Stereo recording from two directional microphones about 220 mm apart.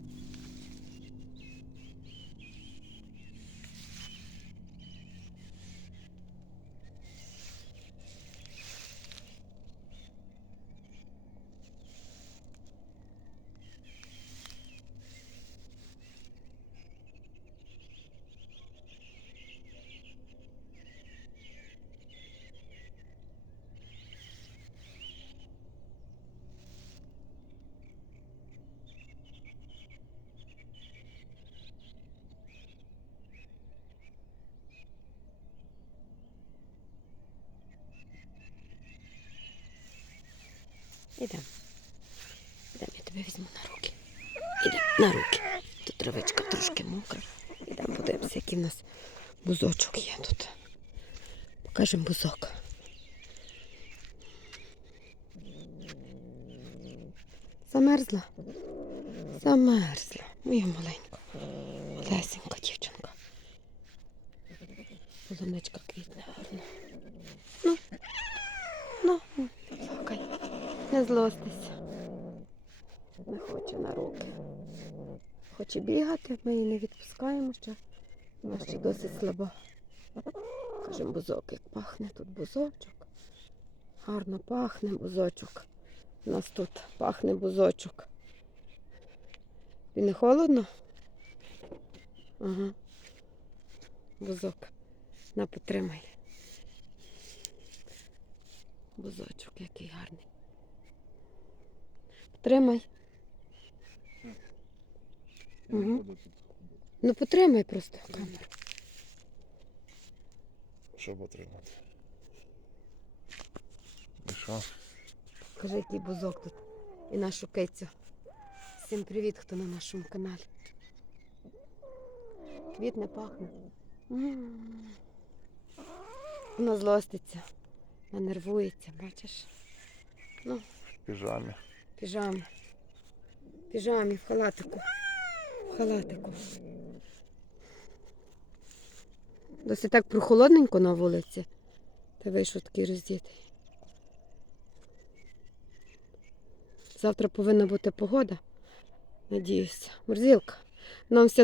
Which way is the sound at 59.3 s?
15° left (ahead or behind).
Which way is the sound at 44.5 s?
20° left (ahead or behind).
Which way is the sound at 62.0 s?
15° right (ahead or behind).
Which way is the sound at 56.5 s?
35° left (ahead or behind).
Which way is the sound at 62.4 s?
Centre (ahead or behind).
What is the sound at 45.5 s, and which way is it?
Speech, 20° left (ahead or behind).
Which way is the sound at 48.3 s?
10° left (ahead or behind).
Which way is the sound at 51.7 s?
35° left (ahead or behind).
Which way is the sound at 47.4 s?
30° left (ahead or behind).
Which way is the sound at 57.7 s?
15° left (ahead or behind).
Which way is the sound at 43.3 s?
20° left (ahead or behind).